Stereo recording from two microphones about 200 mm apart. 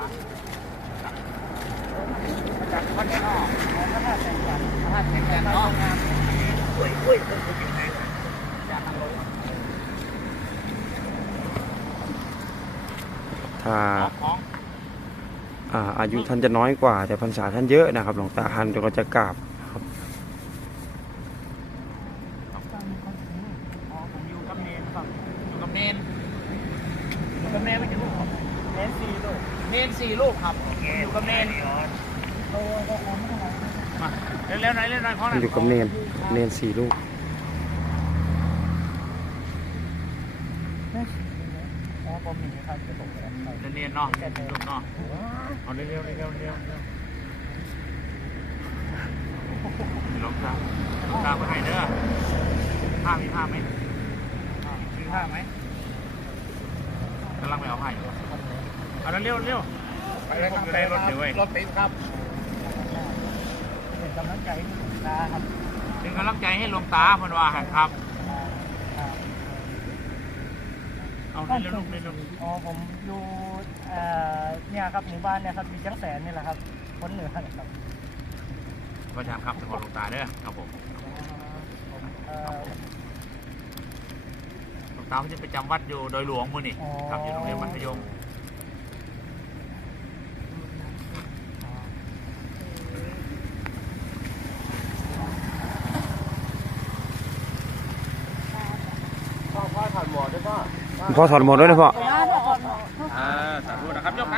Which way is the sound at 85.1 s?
10° left (ahead or behind).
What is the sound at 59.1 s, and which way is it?
Speech, 10° left (ahead or behind).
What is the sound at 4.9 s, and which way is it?
Speech, 20° left (ahead or behind).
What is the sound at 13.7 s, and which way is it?
Speech, centre (ahead or behind).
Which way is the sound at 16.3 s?
5° right (ahead or behind).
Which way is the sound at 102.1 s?
20° right (ahead or behind).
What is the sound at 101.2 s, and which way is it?
A man's voice, 15° right (ahead or behind).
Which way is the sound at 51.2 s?
5° left (ahead or behind).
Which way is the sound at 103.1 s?
Centre (ahead or behind).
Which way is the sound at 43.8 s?
5° left (ahead or behind).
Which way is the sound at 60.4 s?
50° left (ahead or behind).